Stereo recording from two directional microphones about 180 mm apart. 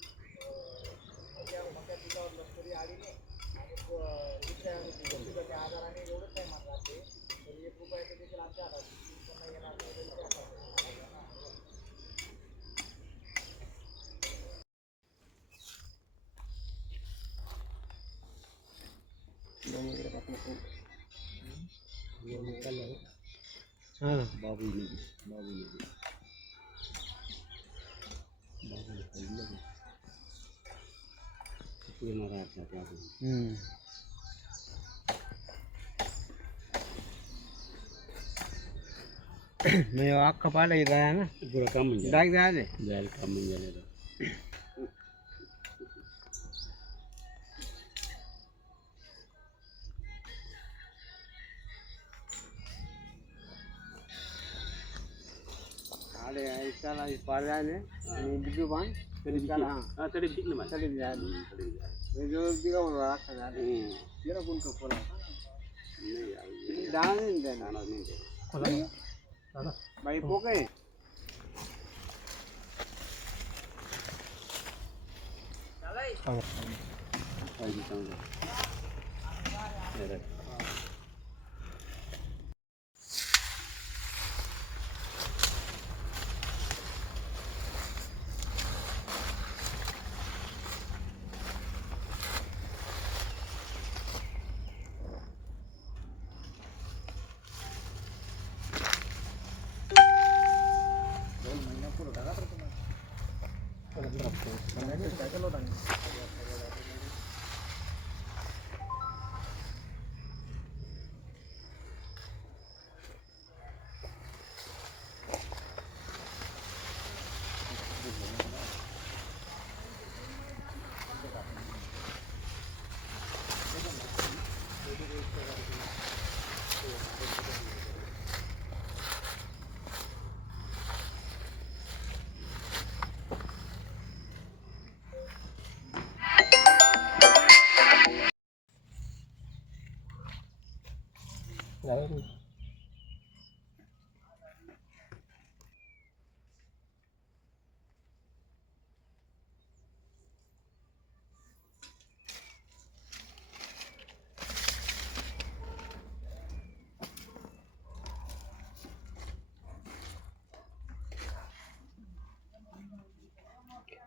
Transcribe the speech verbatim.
हाँ बाबू जी बाबू जी बाबू जी ये महाराज का बाबू हम्म मैं आग का पाला ही रहा है ना पूरा काम बन जाए डाक जाए जाए काम बन जाए अरे ऐसा ना इस पार जाए ने बिजू बांध तेरी बिकना हाँ तेरी बिकने में तेरी जाए मैं जो बिका वो राख कर जाए ये ना कौन को खोला नहीं यार दाना नहीं देना दाना नहीं देना खोला दादा भाई पोके चला भाई जी समझो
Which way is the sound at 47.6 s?
75° right (ahead or behind).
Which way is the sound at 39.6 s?
70° right (ahead or behind).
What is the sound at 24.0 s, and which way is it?
Speech, 75° right (ahead or behind).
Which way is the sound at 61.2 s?
80° right.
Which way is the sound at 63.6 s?
5° right (ahead or behind).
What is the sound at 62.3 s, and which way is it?
Speech, 25° right (ahead or behind).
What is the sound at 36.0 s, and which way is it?
Music, 60° right (ahead or behind).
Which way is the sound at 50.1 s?
70° right (ahead or behind).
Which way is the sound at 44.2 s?
75° right (ahead or behind).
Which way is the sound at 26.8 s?
85° right.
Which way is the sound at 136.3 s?
60° left (ahead or behind).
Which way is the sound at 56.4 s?
25° right (ahead or behind).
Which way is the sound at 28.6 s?
70° right (ahead or behind).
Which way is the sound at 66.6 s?
30° right (ahead or behind).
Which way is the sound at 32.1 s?
55° right (ahead or behind).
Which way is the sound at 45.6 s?
90° right.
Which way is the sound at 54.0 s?
90° right.